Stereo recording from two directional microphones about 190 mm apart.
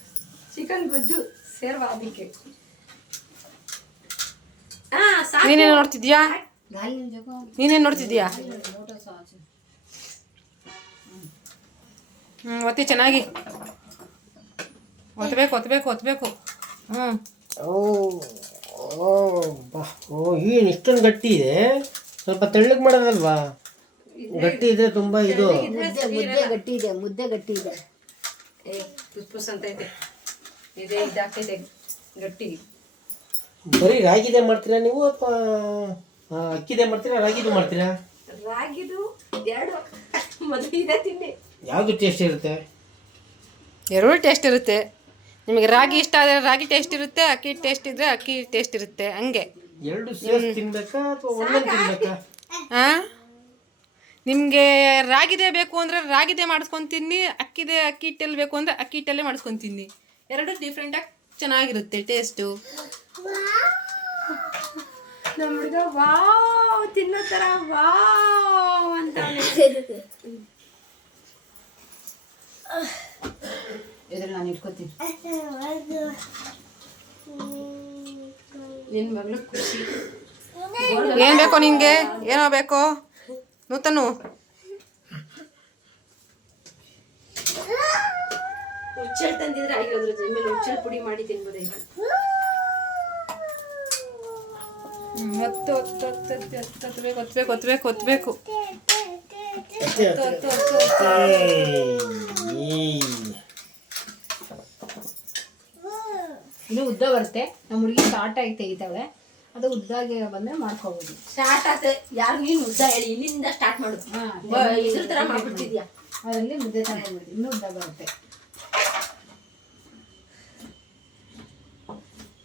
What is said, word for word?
chicken గుజ్జು ಸೇರ್ವ ಅದಕ್ಕೆ ಆ ಸಾಕು ನೀನೇ ನೋಡ್ತಿದ್ಯಾ ನೀನೇ ನೋಡ್ತಿದ್ಯಾ ಹ್ಮ್ ಒತ್ತಿ ಚೆನ್ನಾಗಿ ಒತ್ತಬೇಕು ಒತ್ತಬೇಕು ಒತ್ತಬೇಕು ಹ್ಮ್ ಓ ಓ ಬಾ ಓ ಏನು ಇಷ್ಟೊಂದು ಗಟ್ಟಿ ಇದೆ ಸ್ವಲ್ಪ ತೆಳ್ಳಗೆ ಮಾಡೋದಲ್ವಾ ಗಟ್ಟಿ ಇದೆ ತುಂಬಾ ಇದು ಮುದ್ದೆ ಗಟ್ಟಿ ಇದೆ ಮುದ್ದೆ ಗಟ್ಟಿ ಇದೆ ಏ ಪುಸ್ಪುಸ್ ಅಂತ ಇದೆ ಇದೆ ಇದಾಕಿದೆ ಗಟ್ಟಿ ಬರೀ ರಾಗಿದೆ ಮಾಡ್ತೀರಾ ನೀವು ಅಥವಾ ಅಕ್ಕಿದೆ ಮಾಡ್ತೀರಾ ರಾಗಿದು ಮಾಡ್ತೀರಾ ರಾಗಿದು ಎರಡು ಮದುವೆ ತಿಂಡಿ ಯಾವುದು ಟೇಸ್ಟ್ ಇರುತ್ತೆ ಎರಡು ಟೇಸ್ಟ್ ಇರುತ್ತೆ ನಿಮಗೆ ರಾಗಿ ಇಷ್ಟ ಆದರೆ ರಾಗಿ ಟೇಸ್ಟ್ ಇರುತ್ತೆ ಅಕ್ಕಿ ಟೇಸ್ಟ್ ಇದ್ರೆ ಅಕ್ಕಿ ಟೇಸ್ಟ್ ಇರುತ್ತೆ ಹಂಗೆ ಎರಡು ಸೇರಿಸಿ ತಿನ್ನಬೇಕಾ ಅಥವಾ ಒಂದೊಂದು ತಿನ್ನಬೇಕಾ ಹಾಂ ನಿಮಗೆ ರಾಗಿದೇ ಬೇಕು ಅಂದರೆ ರಾಗಿದೇ ಮಾಡಿಸ್ಕೊತೀನಿ ಅಕ್ಕಿದೆ ಅಕ್ಕಿ ಹಿಟ್ಟಲ್ಲಿ ಬೇಕು ಅಂದರೆ ಅಕ್ಕಿ ಹಿಟ್ಟಲ್ಲೇ ಮಾಡಿಸ್ಕೊತೀನಿ ಎರಡು ಡಿಫ್ರೆಂಟಾಗಿ ಚೆನ್ನಾಗಿರುತ್ತೆ ಟೇಸ್ಟು ನಮ್ಮ ಹುಡುಗ ವಾವ್ ತಿನ್ನೋ ಥರ ವಾವ್ ಅಂತ ಇದ್ರಲ್ಲಿ ನಾನು ಇಟ್ಕೋತೀನಿ ನಿನ್ನ ಮಗಳು ಖುಷಿ ಏನು ಬೇಕೋ ನಿನಗೆ ಏನೋ ಬೇಕೋ ನೂತನು ಹುಚ್ಚಲ್ ತಂದಿದ್ರೆ ಆಗಿರೋದ್ರ ಜೊತೆ ಹುಚ್ಚಲ್ ಪುಡಿ ಮಾಡಿ ತಿನ್ಬೋದಾಯ್ತು ಮತ್ತೆ ಒತ್ತು ಒತ್ತಬೇಕು ಒತ್ತಬೇಕು ಒತ್ತಬೇಕು ಒತ್ತಬೇಕು ಇನ್ನು ಉದ್ದ ಬರುತ್ತೆ ನಮ್ಮ ಹುಡುಗಿ ಶಾರ್ಟ್ ಆಗಿ ತೆಗಿತಾಳೆ ಅದು ಉದ್ದಾಗಿ ಬಂದ್ರೆ ಮಾಡ್ಕೋಬಹುದು ಸ್ಟಾರ್ಟ್ ಆಗುತ್ತೆ ಯಾರು ನೀನು ಉದ್ದ ಹೇಳಿ ಇಲ್ಲಿಂದ ಸ್ಟಾರ್ಟ್ ಮಾಡು ಇದ್ರ ತರ ಮಾಡ್ಬಿಡ್ತಿದ್ಯಾ ಅದರಲ್ಲಿ ಮುದ್ದೆ ತಗೊಂಡ್ಬಿಡ್ತೀವಿ ಇನ್ನೂ ಉದ್ದ ಬರುತ್ತೆ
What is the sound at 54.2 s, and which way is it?
Speech, centre (ahead or behind).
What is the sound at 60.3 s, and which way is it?
Speech, 30° right (ahead or behind).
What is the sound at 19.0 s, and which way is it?
Pigeon, 20° right (ahead or behind).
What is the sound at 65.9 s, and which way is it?
Speech, 60° left (ahead or behind).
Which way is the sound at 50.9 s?
15° right (ahead or behind).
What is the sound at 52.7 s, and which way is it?
Speech, centre (ahead or behind).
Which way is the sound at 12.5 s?
15° right (ahead or behind).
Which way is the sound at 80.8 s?
10° right (ahead or behind).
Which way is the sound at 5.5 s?
5° right (ahead or behind).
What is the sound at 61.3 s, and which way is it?
A woman's voice, 25° right (ahead or behind).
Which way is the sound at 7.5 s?
10° right (ahead or behind).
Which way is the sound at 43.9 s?
5° right (ahead or behind).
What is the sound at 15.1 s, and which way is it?
Speech, 15° right (ahead or behind).